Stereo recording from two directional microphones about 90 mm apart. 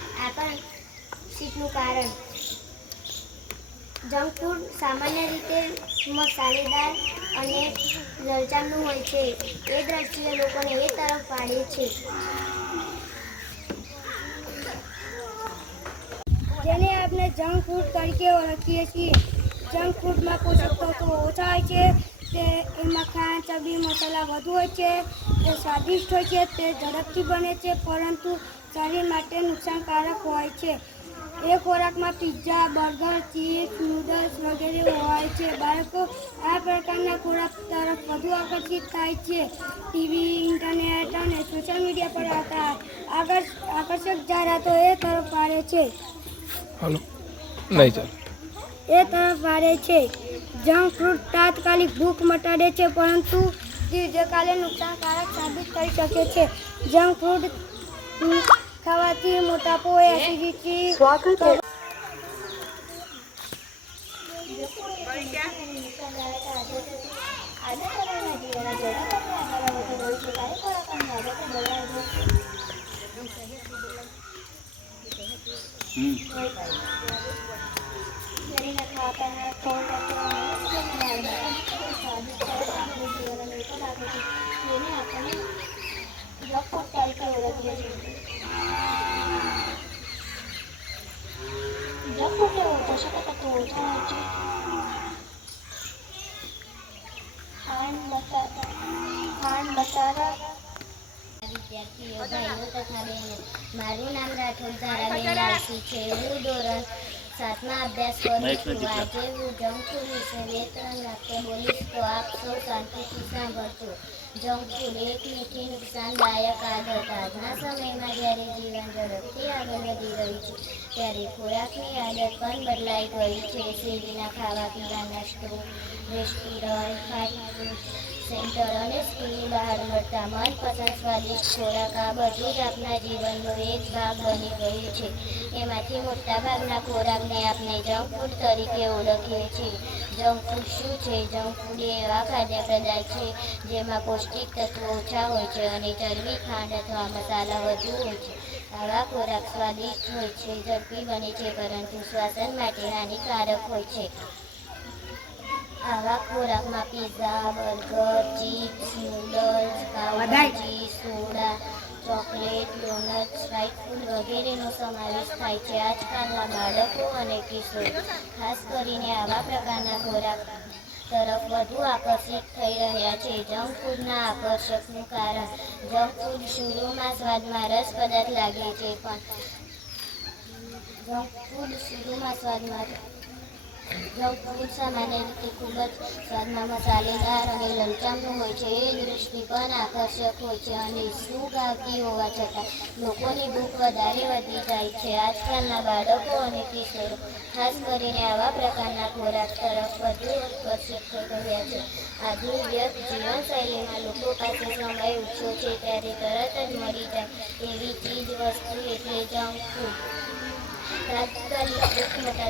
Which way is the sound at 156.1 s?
20° right (ahead or behind).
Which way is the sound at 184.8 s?
35° right (ahead or behind).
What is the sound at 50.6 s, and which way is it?
Speech, 25° right (ahead or behind).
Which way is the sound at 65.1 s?
10° right (ahead or behind).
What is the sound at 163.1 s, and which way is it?
A child's voice, 25° right (ahead or behind).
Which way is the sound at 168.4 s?
25° right (ahead or behind).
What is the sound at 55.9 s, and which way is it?
A child's voice, 45° right (ahead or behind).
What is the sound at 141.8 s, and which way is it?
Speech, 15° right (ahead or behind).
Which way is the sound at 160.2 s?
25° left (ahead or behind).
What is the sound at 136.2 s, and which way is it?
Speech, 15° right (ahead or behind).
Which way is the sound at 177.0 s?
20° right (ahead or behind).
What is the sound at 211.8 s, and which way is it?
Speech, 25° left (ahead or behind).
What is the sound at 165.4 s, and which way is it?
A child's voice, 25° right (ahead or behind).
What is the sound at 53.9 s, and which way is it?
A child's voice, centre (ahead or behind).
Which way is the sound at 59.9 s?
30° right (ahead or behind).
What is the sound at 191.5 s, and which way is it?
A child's voice, 35° right (ahead or behind).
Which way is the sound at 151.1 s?
15° right (ahead or behind).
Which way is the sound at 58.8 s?
35° right (ahead or behind).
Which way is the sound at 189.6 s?
35° right (ahead or behind).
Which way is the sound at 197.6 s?
25° right (ahead or behind).